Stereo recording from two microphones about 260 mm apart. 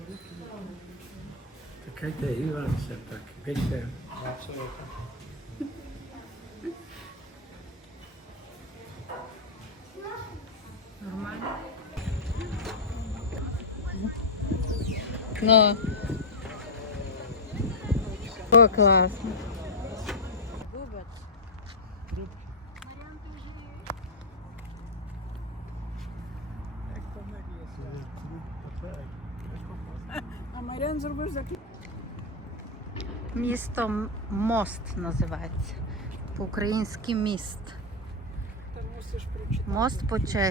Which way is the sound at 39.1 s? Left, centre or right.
Centre.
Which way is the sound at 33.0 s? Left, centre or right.
Centre.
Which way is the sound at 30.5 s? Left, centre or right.
Centre.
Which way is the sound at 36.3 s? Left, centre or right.
Centre.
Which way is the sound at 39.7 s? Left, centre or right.
Centre.